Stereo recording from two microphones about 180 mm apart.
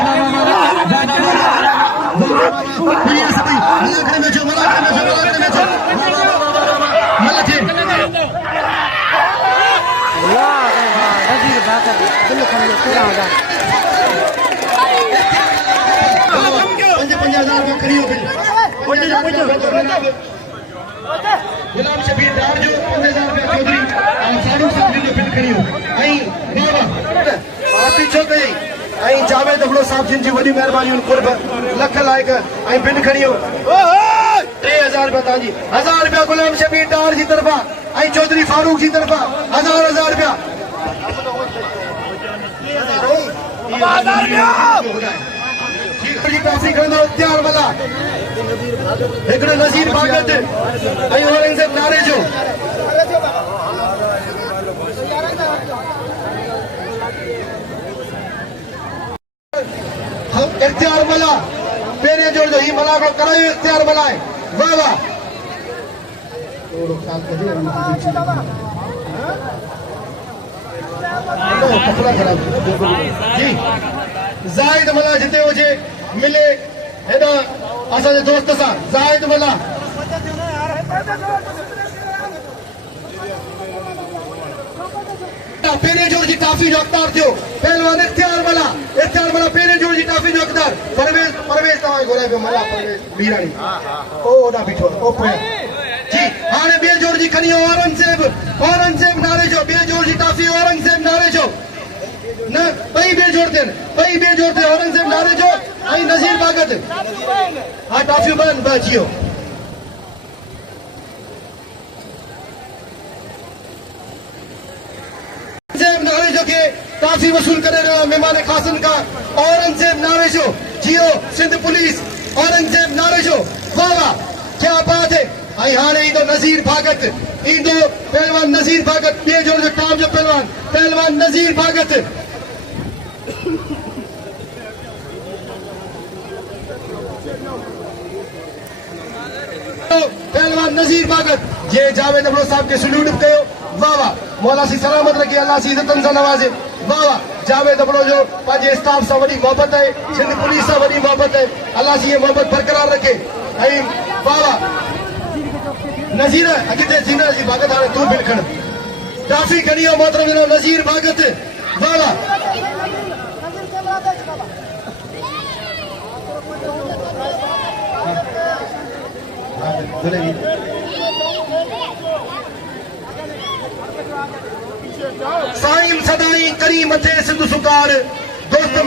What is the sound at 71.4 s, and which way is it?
Speech, 50° left (ahead or behind).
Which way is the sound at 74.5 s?
25° left (ahead or behind).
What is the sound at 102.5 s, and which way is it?
A man's voice, 25° left (ahead or behind).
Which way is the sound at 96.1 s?
20° left (ahead or behind).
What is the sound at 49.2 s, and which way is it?
A man's voice, 15° left (ahead or behind).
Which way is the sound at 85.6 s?
25° left (ahead or behind).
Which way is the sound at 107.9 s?
25° left (ahead or behind).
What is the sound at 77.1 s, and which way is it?
A man's voice, 25° left (ahead or behind).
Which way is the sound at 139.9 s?
25° left (ahead or behind).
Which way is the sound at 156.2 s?
25° left (ahead or behind).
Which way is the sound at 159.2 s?
25° left (ahead or behind).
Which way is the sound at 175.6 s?
20° left (ahead or behind).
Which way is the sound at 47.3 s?
15° left (ahead or behind).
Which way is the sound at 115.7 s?
25° left (ahead or behind).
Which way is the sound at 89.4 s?
20° left (ahead or behind).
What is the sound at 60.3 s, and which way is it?
A man's voice, 20° left (ahead or behind).